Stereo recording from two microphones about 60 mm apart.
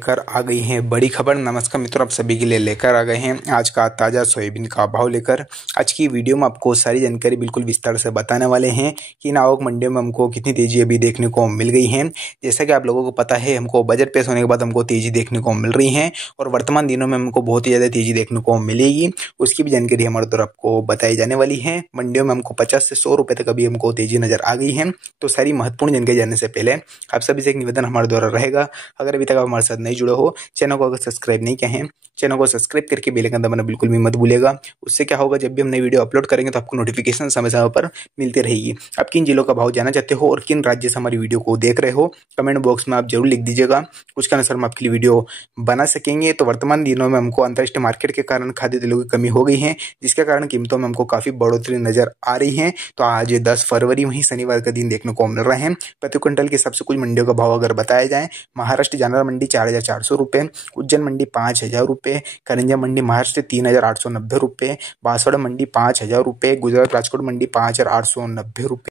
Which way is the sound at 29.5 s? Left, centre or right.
Centre.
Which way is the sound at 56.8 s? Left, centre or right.
Right.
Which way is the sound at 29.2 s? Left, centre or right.
Right.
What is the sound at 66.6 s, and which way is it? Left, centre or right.
Speech, right.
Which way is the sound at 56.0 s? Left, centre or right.
Right.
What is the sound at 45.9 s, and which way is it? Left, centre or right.
Speech, right.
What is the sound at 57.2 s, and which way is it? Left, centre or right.
Speech, right.